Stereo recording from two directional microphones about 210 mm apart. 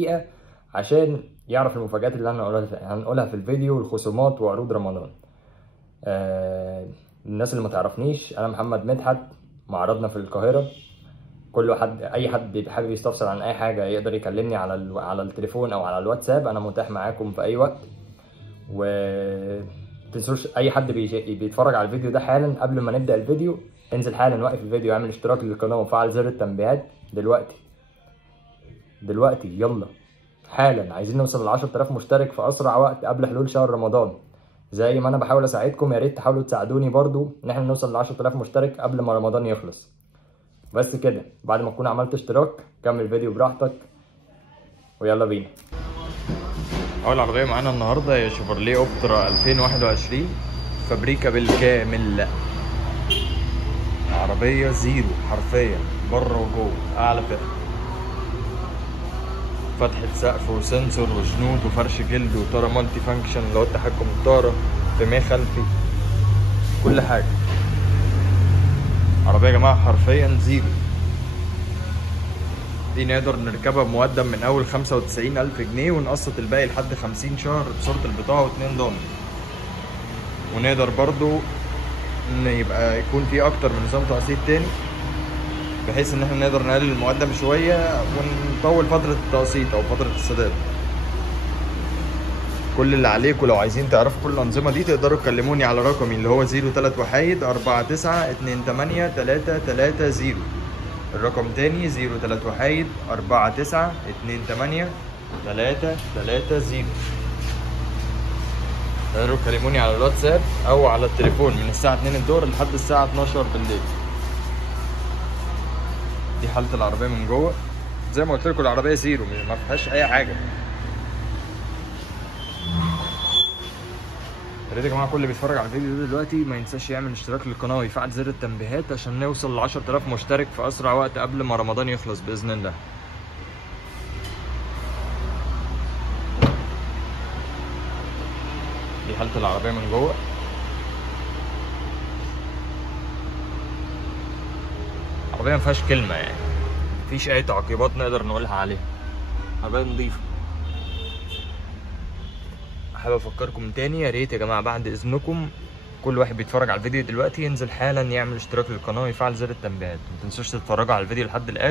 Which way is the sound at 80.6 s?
10° left (ahead or behind).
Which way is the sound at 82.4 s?
10° left (ahead or behind).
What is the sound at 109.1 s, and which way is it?
Speech, 5° left (ahead or behind).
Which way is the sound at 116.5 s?
5° left (ahead or behind).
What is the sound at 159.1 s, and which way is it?
Speech, centre (ahead or behind).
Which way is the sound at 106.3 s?
5° left (ahead or behind).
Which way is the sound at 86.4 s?
10° left (ahead or behind).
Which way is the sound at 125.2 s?
5° left (ahead or behind).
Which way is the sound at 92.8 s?
15° left (ahead or behind).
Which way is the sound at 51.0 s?
10° left (ahead or behind).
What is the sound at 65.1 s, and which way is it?
Speech, 10° left (ahead or behind).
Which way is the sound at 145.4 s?
5° left (ahead or behind).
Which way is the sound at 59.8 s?
10° left (ahead or behind).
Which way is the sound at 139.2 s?
5° left (ahead or behind).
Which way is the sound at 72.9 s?
5° left (ahead or behind).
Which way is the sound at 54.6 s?
10° left (ahead or behind).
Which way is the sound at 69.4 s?
5° left (ahead or behind).